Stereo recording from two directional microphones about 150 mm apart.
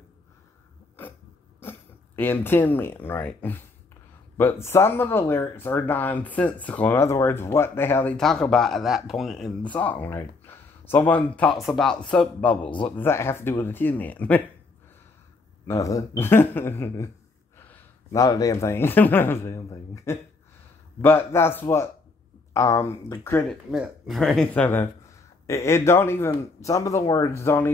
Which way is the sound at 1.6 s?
15° left (ahead or behind).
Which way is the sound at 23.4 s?
5° right (ahead or behind).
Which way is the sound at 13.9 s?
10° left (ahead or behind).